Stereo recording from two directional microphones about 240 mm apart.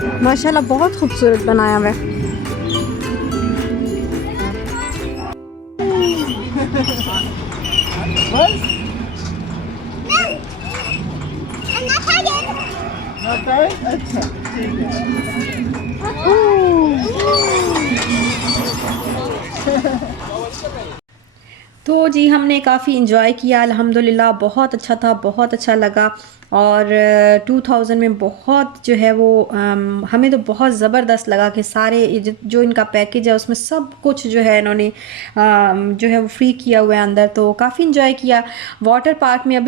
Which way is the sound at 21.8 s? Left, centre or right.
Right.